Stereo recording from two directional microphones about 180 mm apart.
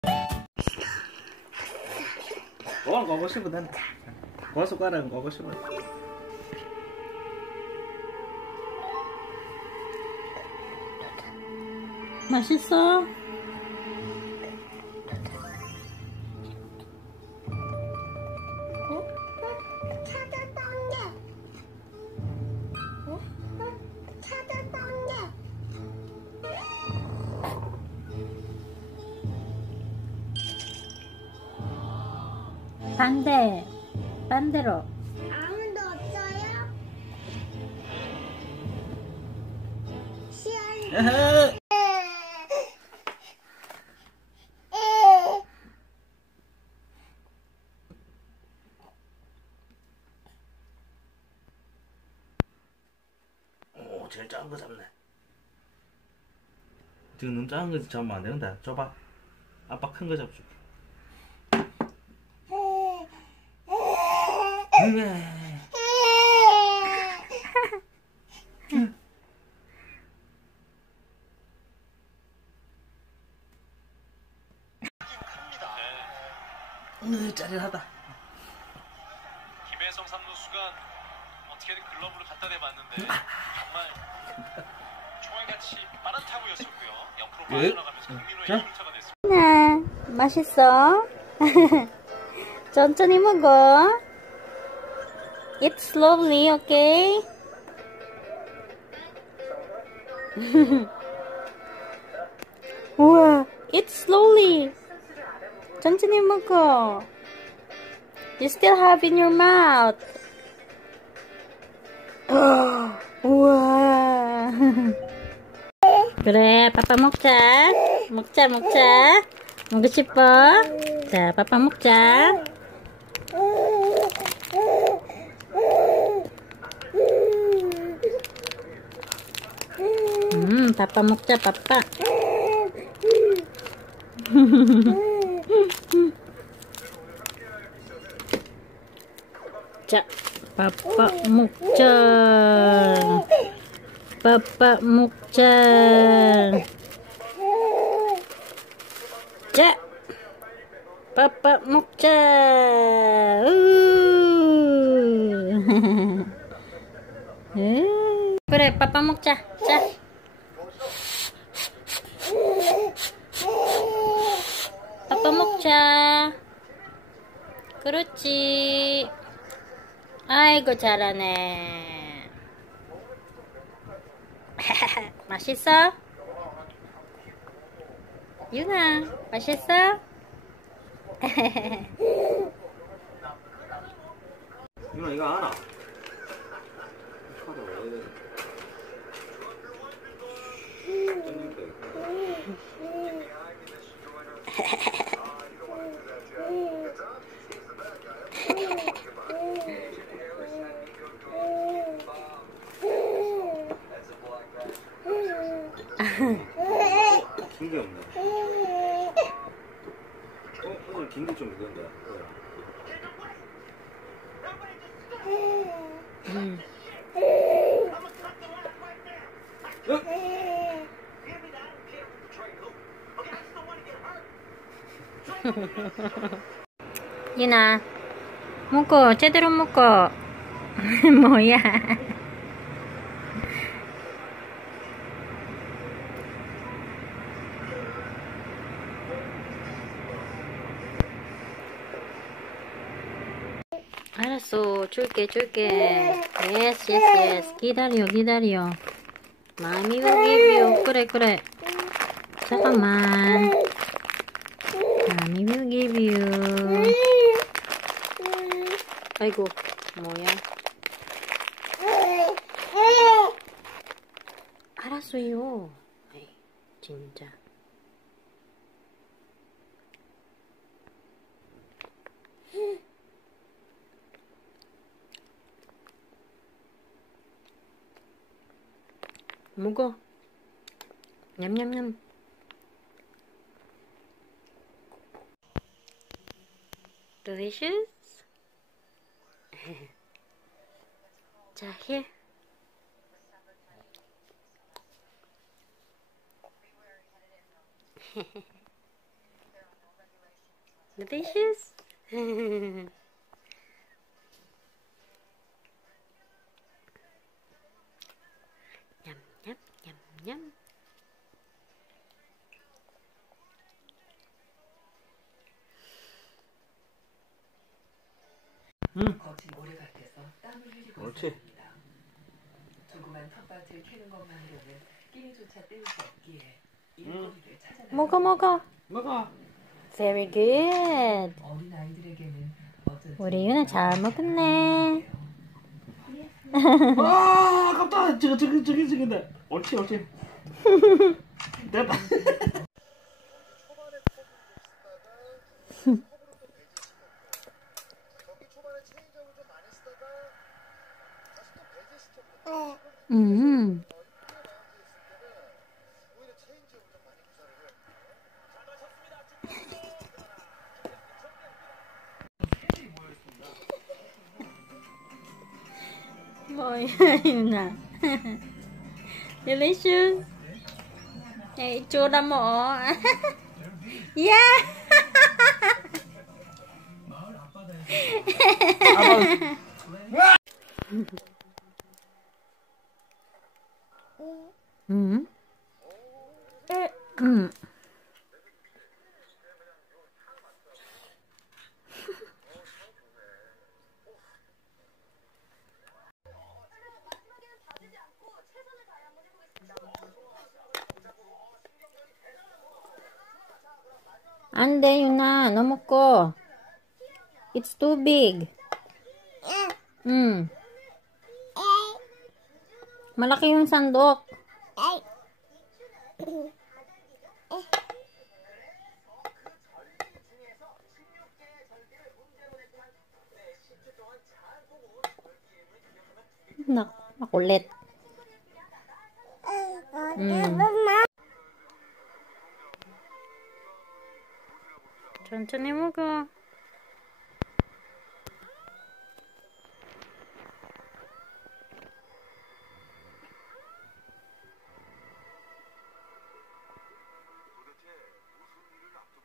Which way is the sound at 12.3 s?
25° left (ahead or behind).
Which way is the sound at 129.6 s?
30° left (ahead or behind).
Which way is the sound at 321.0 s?
25° left (ahead or behind).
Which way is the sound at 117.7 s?
10° left (ahead or behind).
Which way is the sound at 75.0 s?
20° right (ahead or behind).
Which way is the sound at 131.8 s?
10° left (ahead or behind).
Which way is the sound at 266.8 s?
25° left (ahead or behind).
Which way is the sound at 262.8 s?
25° left (ahead or behind).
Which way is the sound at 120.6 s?
5° left (ahead or behind).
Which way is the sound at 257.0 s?
15° right (ahead or behind).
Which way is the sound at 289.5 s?
10° left (ahead or behind).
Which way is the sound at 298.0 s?
10° left (ahead or behind).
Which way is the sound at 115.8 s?
10° left (ahead or behind).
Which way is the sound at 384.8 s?
10° left (ahead or behind).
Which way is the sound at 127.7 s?
40° left (ahead or behind).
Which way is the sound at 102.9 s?
15° left (ahead or behind).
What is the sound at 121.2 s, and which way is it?
Speech, 30° left (ahead or behind).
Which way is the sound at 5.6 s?
10° right (ahead or behind).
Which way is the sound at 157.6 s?
30° left (ahead or behind).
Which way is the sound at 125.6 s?
15° left (ahead or behind).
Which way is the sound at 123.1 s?
30° left (ahead or behind).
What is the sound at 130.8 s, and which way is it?
Speech, 25° left (ahead or behind).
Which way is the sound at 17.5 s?
15° right (ahead or behind).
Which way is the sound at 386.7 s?
20° left (ahead or behind).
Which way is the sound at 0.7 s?
25° right (ahead or behind).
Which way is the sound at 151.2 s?
40° left (ahead or behind).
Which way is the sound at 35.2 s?
35° right (ahead or behind).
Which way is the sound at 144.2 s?
35° left (ahead or behind).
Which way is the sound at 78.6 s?
15° right (ahead or behind).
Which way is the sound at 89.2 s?
15° left (ahead or behind).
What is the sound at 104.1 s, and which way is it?
Speech, 25° left (ahead or behind).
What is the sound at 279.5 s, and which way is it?
Speech, 30° left (ahead or behind).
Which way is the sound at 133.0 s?
30° left (ahead or behind).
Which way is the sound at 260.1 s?
15° right (ahead or behind).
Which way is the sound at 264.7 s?
20° left (ahead or behind).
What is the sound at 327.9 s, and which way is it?
Speech, 10° left (ahead or behind).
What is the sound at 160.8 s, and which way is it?
Rub, 25° left (ahead or behind).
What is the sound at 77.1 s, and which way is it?
Speech, 20° left (ahead or behind).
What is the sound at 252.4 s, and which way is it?
Speech, 25° left (ahead or behind).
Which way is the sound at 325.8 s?
25° left (ahead or behind).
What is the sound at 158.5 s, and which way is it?
A woman's voice, 15° left (ahead or behind).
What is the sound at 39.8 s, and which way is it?
Music, 35° right (ahead or behind).